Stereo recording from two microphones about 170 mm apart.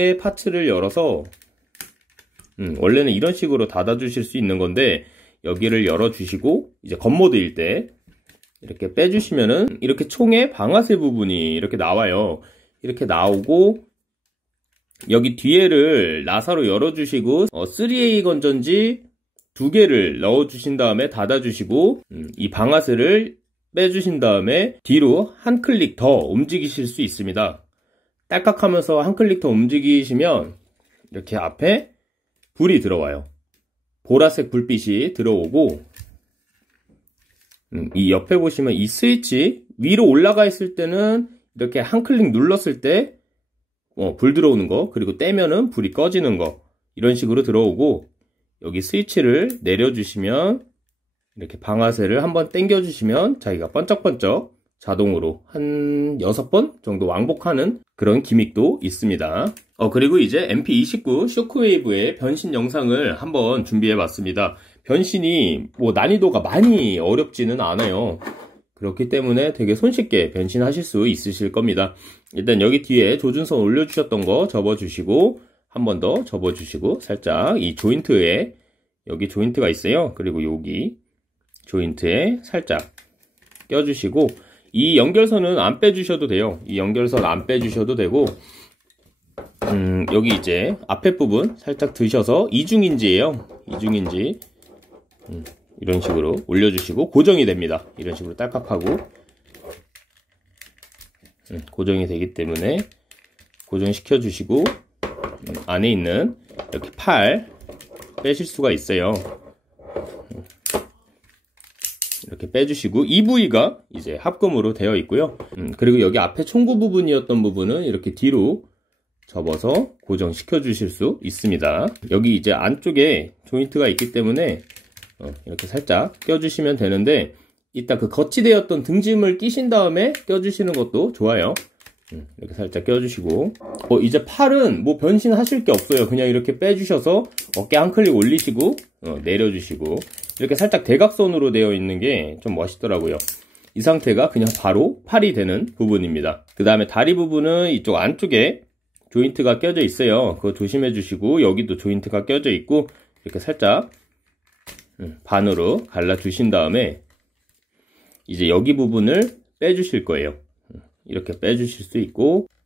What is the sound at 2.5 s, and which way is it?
Speech, 15° right (ahead or behind).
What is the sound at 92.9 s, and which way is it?
Speech, centre (ahead or behind).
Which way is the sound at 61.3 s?
30° right (ahead or behind).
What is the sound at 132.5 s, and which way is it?
Speech, 15° right (ahead or behind).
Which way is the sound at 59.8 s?
Centre (ahead or behind).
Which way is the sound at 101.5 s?
Centre (ahead or behind).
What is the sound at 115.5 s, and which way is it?
Speech, 15° right (ahead or behind).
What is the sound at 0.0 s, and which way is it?
Speech, 10° right (ahead or behind).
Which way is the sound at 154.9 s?
10° right (ahead or behind).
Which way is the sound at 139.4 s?
10° right (ahead or behind).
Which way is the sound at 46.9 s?
10° right (ahead or behind).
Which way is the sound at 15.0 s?
10° right (ahead or behind).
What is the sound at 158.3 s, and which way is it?
Speech, 10° right (ahead or behind).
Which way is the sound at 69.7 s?
10° right (ahead or behind).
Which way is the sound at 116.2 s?
25° right (ahead or behind).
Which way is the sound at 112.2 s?
Centre (ahead or behind).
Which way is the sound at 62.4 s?
5° left (ahead or behind).